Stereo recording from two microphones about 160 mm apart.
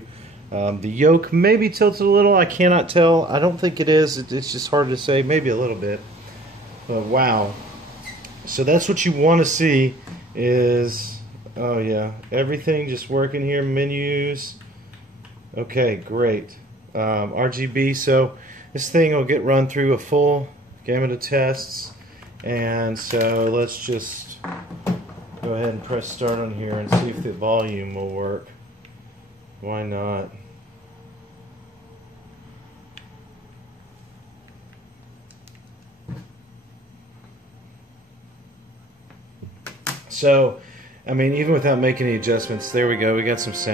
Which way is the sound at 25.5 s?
45° right (ahead or behind).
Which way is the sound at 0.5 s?
45° right (ahead or behind).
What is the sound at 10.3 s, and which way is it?
Speech, 65° right (ahead or behind).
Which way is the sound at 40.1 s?
55° right (ahead or behind).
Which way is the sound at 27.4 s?
55° right (ahead or behind).